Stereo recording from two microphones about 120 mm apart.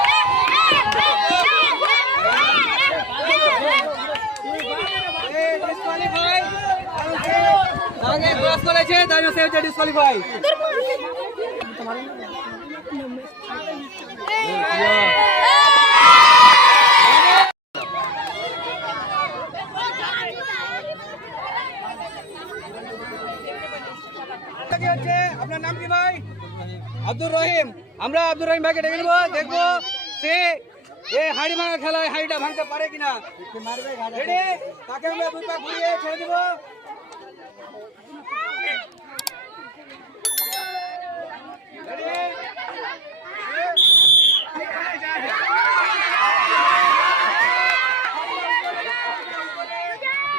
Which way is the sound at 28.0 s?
5° right (ahead or behind).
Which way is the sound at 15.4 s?
Centre (ahead or behind).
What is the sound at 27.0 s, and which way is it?
Speech, 45° left (ahead or behind).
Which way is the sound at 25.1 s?
90° left.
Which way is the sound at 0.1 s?
10° right (ahead or behind).